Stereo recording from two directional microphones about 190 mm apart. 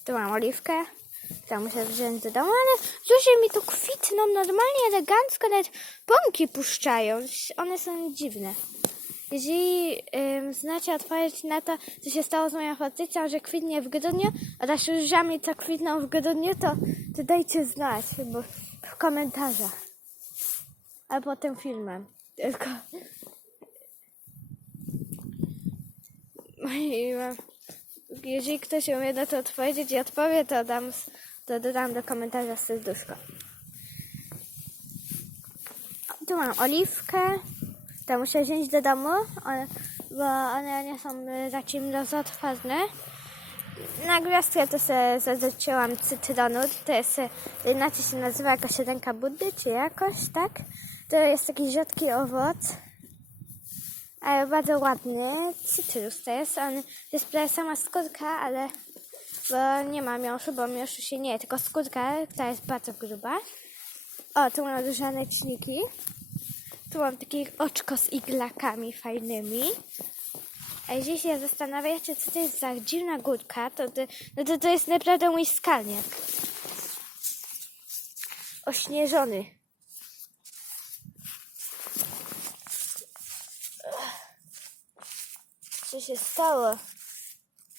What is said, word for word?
Tu mam oliwkę. Tam muszę wziąć do domu, ale Zuzie mi tu kwitną normalnie, elegancko, nawet pąki puszczają. One są dziwne. Jeżeli ym, znacie odpowiedź na to, co się stało z moją fortycją, że kwitnie w grudniu, oraz różami, co kwitną w grudniu, to, to dajcie znać bo w komentarzach. Albo tym filmem. Tylko... Jeżeli ktoś umie na to odpowiedzieć i odpowie, to, dam, to dodam do komentarza serduszko. Tu mam oliwkę. To muszę wziąć do domu, bo one nie są raczej rozotworne. Na gwiazdkę to sobie zaznaczyłam cytronu. To jest, inaczej się nazywa jakaś ręka Buddy, czy jakoś, tak? To jest taki rzadki owoc. Ale bardzo ładny. Cytrus to jest. On jest prawie sama skórka, ale bo nie ma miąższu, bo miąższu się nie, tylko skórka, która jest bardzo gruba. O, tu mam duże naczniki. Tu mam takie oczko z iglakami fajnymi. A jeżeli się zastanawiacie, co to jest za dziwna górka, to to, no to, to jest naprawdę mój skalniak. Ośnieżony. Co się stało?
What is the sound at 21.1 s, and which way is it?
A woman's voice, 5° right (ahead or behind).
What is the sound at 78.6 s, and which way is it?
A woman's voice, 10° right (ahead or behind).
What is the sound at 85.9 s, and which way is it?
Speech, 20° right (ahead or behind).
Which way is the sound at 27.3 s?
35° left (ahead or behind).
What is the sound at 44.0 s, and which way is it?
Speech, 10° right (ahead or behind).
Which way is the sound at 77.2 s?
Centre (ahead or behind).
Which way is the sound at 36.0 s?
10° right (ahead or behind).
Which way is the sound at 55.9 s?
5° right (ahead or behind).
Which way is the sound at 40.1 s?
Centre (ahead or behind).